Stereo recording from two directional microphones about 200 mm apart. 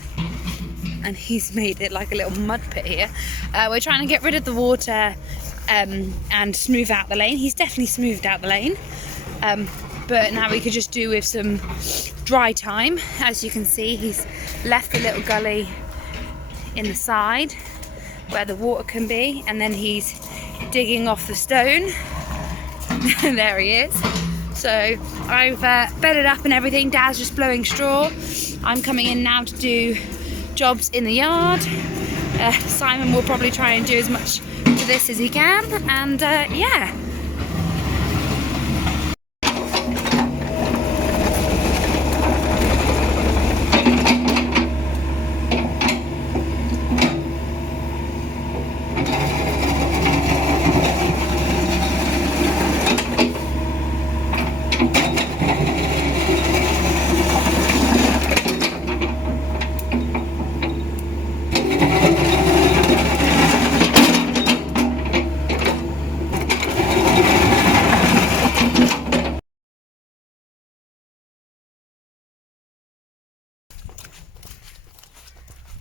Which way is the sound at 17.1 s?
Centre (ahead or behind).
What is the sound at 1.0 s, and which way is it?
A woman's voice, 20° right (ahead or behind).